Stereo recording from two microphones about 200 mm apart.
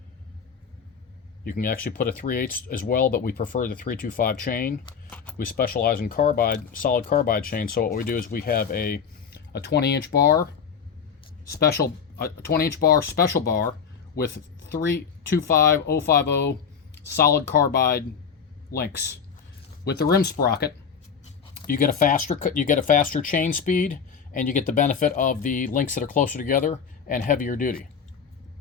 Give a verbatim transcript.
You can actually put a three eighths as well, but we prefer the three two five chain. We specialize in carbide, solid carbide chain, so what we do is we have a, a twenty inch bar, special, a twenty inch bar, special bar, with three two five oh five oh solid carbide links. With the rim sprocket, you get a faster, you get a faster chain speed, and you get the benefit of the links that are closer together and heavier duty.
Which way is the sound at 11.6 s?
50° left (ahead or behind).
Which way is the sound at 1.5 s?
45° left (ahead or behind).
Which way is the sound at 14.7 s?
55° left (ahead or behind).